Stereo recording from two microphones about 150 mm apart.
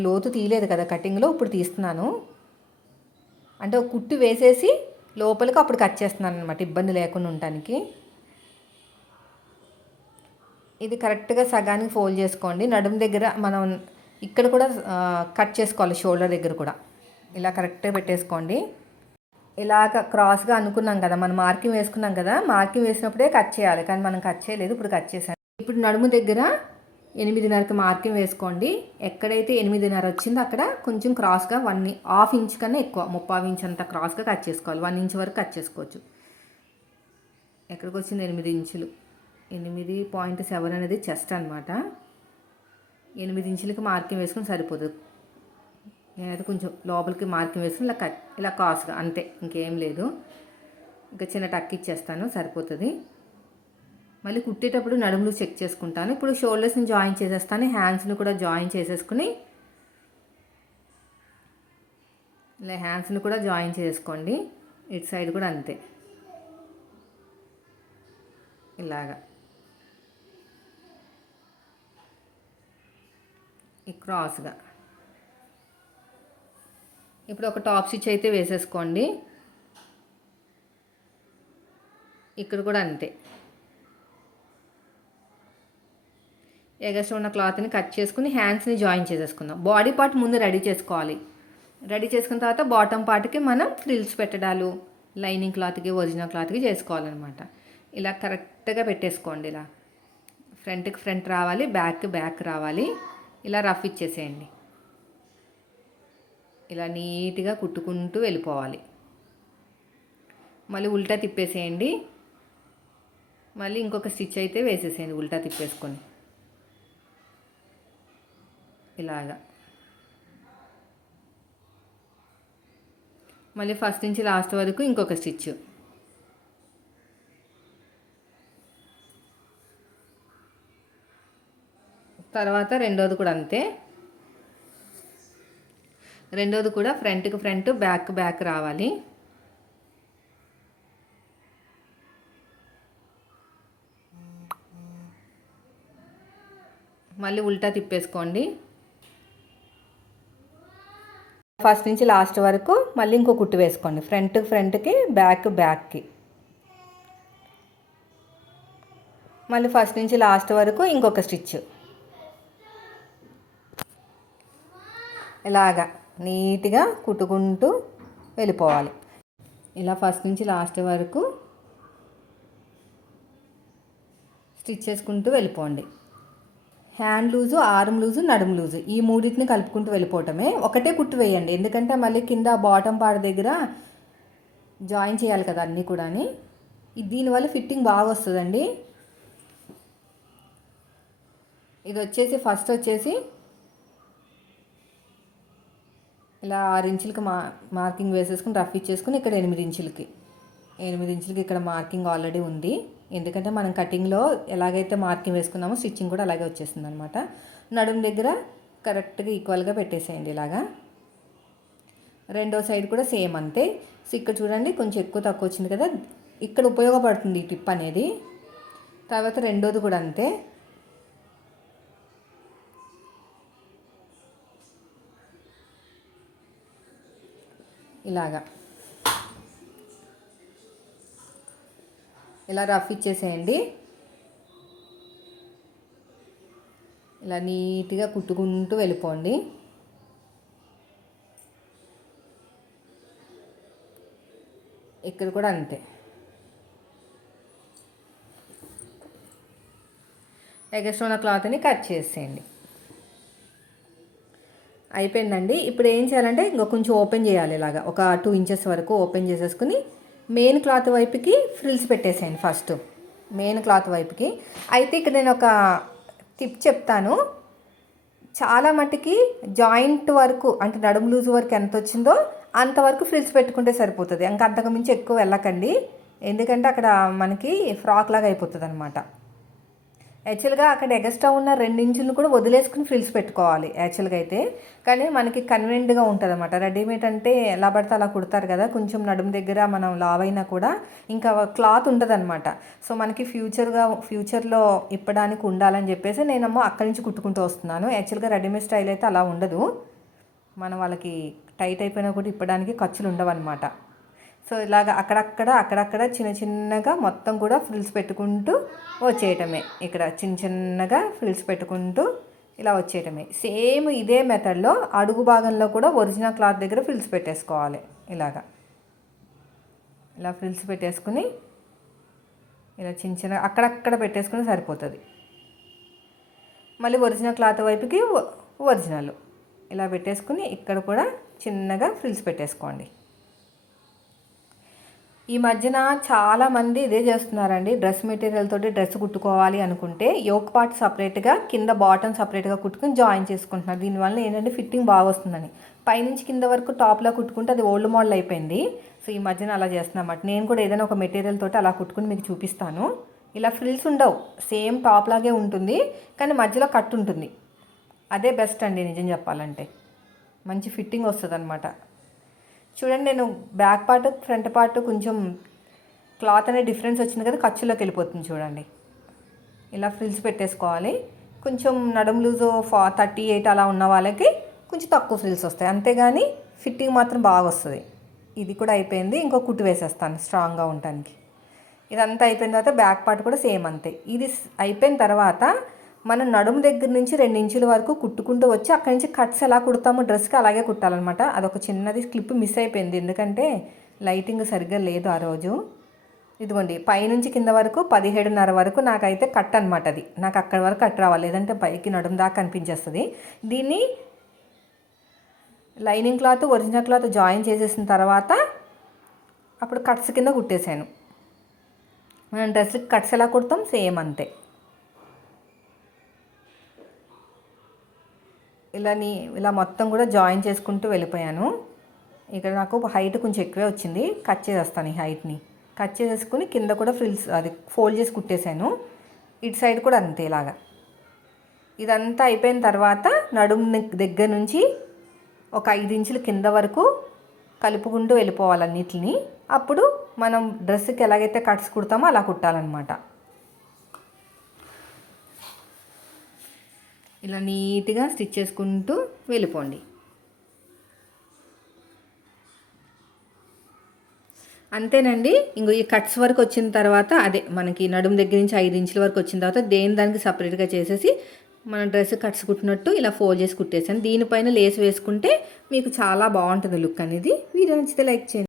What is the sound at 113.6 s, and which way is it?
A woman's voice, 10° left (ahead or behind).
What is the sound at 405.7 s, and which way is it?
A woman's voice, 20° left (ahead or behind).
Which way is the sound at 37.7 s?
15° left (ahead or behind).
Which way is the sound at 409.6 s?
15° left (ahead or behind).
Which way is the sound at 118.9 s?
15° left (ahead or behind).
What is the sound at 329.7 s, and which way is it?
A woman's voice, 10° left (ahead or behind).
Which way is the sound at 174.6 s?
20° left (ahead or behind).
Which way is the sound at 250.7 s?
10° left (ahead or behind).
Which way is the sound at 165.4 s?
15° left (ahead or behind).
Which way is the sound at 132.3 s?
5° left (ahead or behind).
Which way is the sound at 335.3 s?
10° left (ahead or behind).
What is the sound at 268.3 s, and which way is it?
A woman's voice, 20° left (ahead or behind).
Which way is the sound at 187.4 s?
20° left (ahead or behind).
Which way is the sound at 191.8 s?
25° left (ahead or behind).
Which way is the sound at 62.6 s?
15° left (ahead or behind).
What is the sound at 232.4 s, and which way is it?
A woman's voice, 25° left (ahead or behind).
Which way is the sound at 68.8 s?
15° left (ahead or behind).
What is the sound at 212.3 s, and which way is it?
A woman's voice, 25° left (ahead or behind).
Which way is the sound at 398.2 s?
15° left (ahead or behind).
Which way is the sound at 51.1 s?
15° left (ahead or behind).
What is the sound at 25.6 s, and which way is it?
A woman's voice, 20° left (ahead or behind).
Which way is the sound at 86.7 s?
5° left (ahead or behind).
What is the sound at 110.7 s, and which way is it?
A woman's voice, 10° left (ahead or behind).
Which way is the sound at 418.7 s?
15° left (ahead or behind).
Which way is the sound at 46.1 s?
15° left (ahead or behind).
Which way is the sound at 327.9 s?
10° left (ahead or behind).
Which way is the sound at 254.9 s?
15° left (ahead or behind).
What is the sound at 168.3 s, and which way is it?
A woman's voice, 20° right (ahead or behind).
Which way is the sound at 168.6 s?
5° left (ahead or behind).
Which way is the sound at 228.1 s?
25° left (ahead or behind).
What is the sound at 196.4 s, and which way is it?
A woman's voice, 30° left (ahead or behind).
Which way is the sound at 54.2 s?
15° left (ahead or behind).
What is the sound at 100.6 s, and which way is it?
A woman's voice, 5° left (ahead or behind).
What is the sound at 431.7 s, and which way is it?
A woman's voice, 20° left (ahead or behind).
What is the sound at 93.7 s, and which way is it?
A woman's voice, 5° left (ahead or behind).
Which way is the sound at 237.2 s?
25° left (ahead or behind).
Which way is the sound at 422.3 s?
15° left (ahead or behind).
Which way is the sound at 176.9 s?
20° left (ahead or behind).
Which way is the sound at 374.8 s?
20° left (ahead or behind).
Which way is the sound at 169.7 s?
30° left (ahead or behind).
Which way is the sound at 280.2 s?
15° left (ahead or behind).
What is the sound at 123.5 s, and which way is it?
Speech, 10° left (ahead or behind).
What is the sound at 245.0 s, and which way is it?
A woman's voice, 20° left (ahead or behind).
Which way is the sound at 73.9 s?
15° left (ahead or behind).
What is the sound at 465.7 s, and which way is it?
A woman's voice, 15° left (ahead or behind).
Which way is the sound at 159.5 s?
10° left (ahead or behind).